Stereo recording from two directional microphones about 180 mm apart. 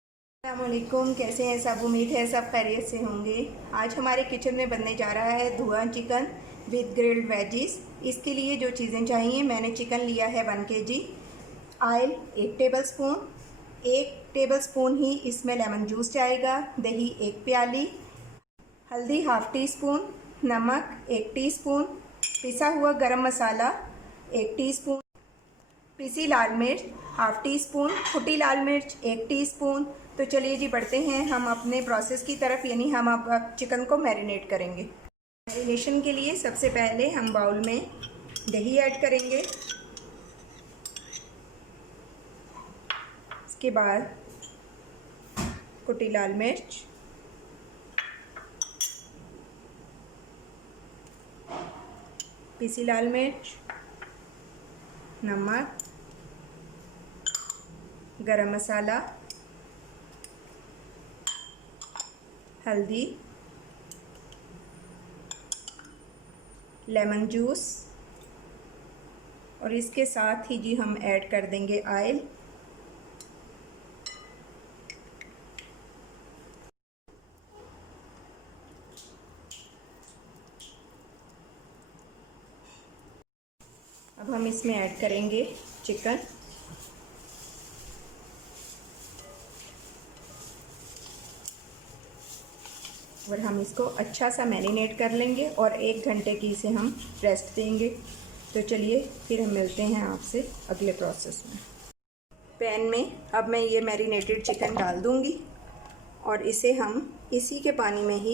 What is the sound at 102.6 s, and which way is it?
A woman's voice, 10° right (ahead or behind).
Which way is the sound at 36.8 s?
50° right (ahead or behind).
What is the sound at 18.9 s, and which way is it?
A woman's voice, 10° right (ahead or behind).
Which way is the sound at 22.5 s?
10° right (ahead or behind).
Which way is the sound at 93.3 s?
30° right (ahead or behind).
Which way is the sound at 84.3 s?
35° right (ahead or behind).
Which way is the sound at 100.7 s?
30° right (ahead or behind).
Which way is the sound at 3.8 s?
20° right (ahead or behind).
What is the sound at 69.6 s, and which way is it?
A woman's voice, 45° right (ahead or behind).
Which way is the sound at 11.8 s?
15° right (ahead or behind).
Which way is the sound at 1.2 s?
20° right (ahead or behind).